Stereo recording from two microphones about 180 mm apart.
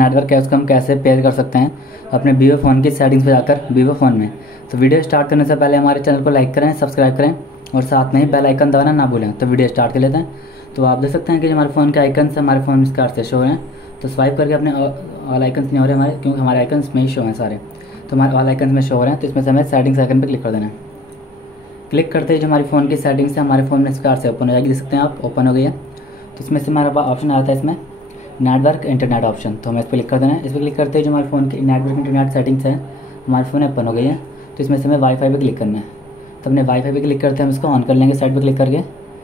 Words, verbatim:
Network apps को हम कैसे पेयर कर सकते हैं अपने वीवो फ़ोन की सेटिंग्स पे जाकर वीवो फ़ोन में। तो वीडियो स्टार्ट करने से पहले हमारे चैनल को लाइक करें, सब्सक्राइब करें और साथ में ही बेल आइकन दबाना ना भूलें। तो वीडियो स्टार्ट कर लेते हैं। तो आप देख सकते हैं कि हमारे फ़ोन के आइकन से हमारे फ़ोन इस कार्ड से शो हैं। तो स्वाइप करके अपने ऑल आइकन्स नहीं हो रहे हमारे, क्योंकि हमारे आइकन्स में ही शो हैं सारे। तो हमारे ऑल आइकन्स में शो हो रहे हैं, तो इसमें से हमें सेटिंग्स आइकन पर क्लिक कर देना है। क्लिक करते ही जो हमारी फ़ोन की सेटिंग्स है हमारे फ़ोन में इस कार्ड से ओपन हो जाएगी। देख सकते हैं आप, ओपन हो गई है। तो इसमें से हमारा ऑप्शन आता है इसमें नेटवर्क इंटरनेट ऑप्शन। तो हमें इस पर क्लिक कर देना है। इस पर क्लिक करते ही जो हमारे फ़ोन की नेटवर्क इंटरनेट सेटिंग्स है हमारे फ़ोन ओपन हो गई है। तो इसमें से हमें वाईफाई पे क्लिक करना है। तो अपने वाईफाई पे क्लिक करते हैं, हम इसको ऑन कर लेंगे साइड पे क्लिक करके।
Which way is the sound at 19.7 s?
50° left (ahead or behind).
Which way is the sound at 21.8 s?
60° left (ahead or behind).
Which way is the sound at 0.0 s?
50° left (ahead or behind).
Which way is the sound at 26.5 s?
40° left (ahead or behind).